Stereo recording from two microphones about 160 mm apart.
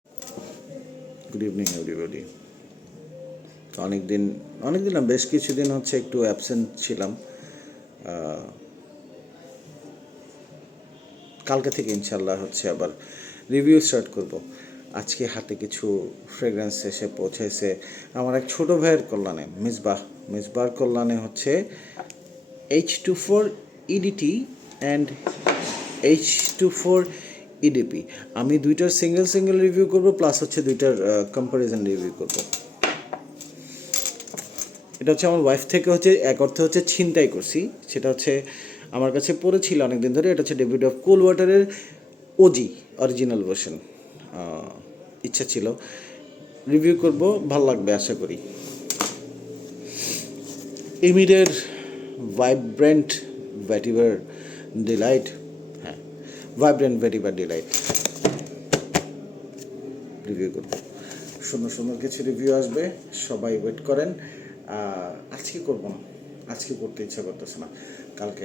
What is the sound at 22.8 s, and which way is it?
Speech, 10° right (ahead or behind).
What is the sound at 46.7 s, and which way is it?
Speech, 10° right (ahead or behind).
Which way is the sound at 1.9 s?
15° right (ahead or behind).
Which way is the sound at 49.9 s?
10° right (ahead or behind).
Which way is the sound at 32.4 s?
90° left.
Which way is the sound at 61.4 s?
15° right (ahead or behind).